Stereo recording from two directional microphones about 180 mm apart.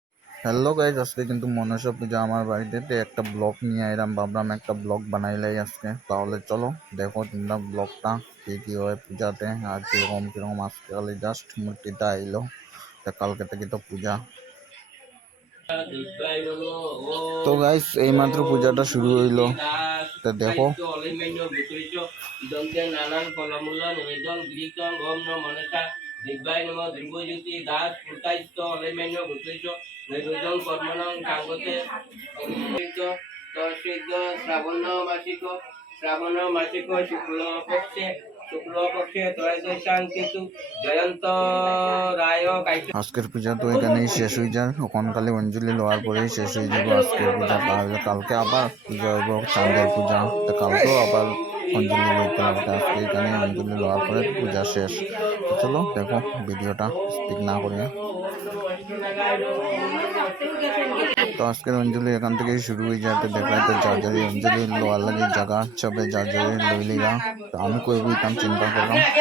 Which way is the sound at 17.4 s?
35° right (ahead or behind).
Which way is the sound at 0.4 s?
25° right (ahead or behind).